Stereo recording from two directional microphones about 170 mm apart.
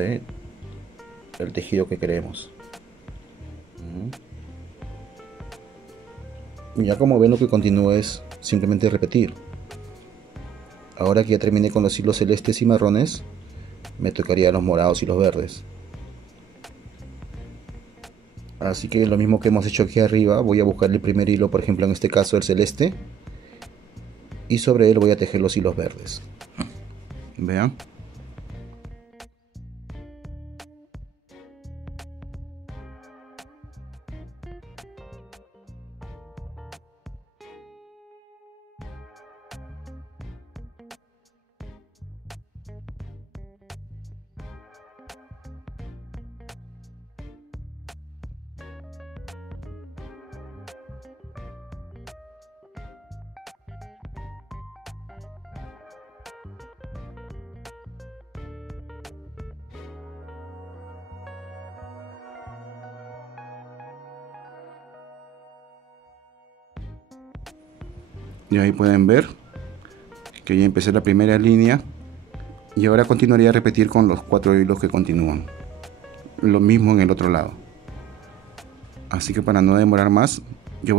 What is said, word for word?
¿eh? El tejido que queremos. Y ya como ven, lo que continúa es simplemente repetir. Ahora que ya terminé con los hilos celestes y marrones, me tocaría los morados y los verdes. Así que lo mismo que hemos hecho aquí arriba, voy a buscar el primer hilo, por ejemplo en este caso el celeste, y sobre él voy a tejer los hilos verdes. Vean. Y ahí pueden ver que ya empecé la primera línea y ahora continuaría a repetir con los cuatro hilos que continúan. Lo mismo en el otro lado. Así que para no demorar más, yo voy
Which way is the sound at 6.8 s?
25° right (ahead or behind).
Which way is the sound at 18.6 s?
20° right (ahead or behind).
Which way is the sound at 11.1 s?
25° right (ahead or behind).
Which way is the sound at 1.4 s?
10° right (ahead or behind).